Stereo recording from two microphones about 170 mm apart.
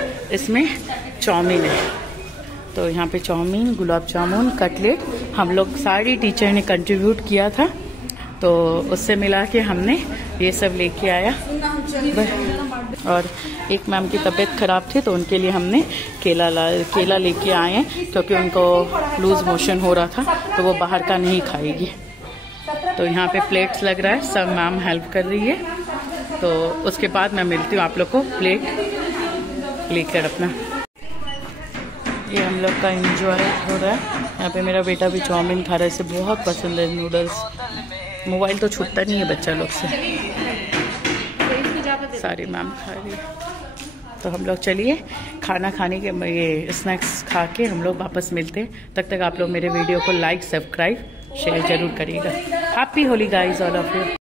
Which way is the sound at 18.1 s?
10° left (ahead or behind).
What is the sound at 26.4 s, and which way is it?
A woman's voice, 5° left (ahead or behind).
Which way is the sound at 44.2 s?
5° left (ahead or behind).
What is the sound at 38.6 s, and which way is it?
A woman's voice, 15° left (ahead or behind).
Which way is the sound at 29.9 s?
Centre (ahead or behind).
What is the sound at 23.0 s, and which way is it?
A woman's voice, centre (ahead or behind).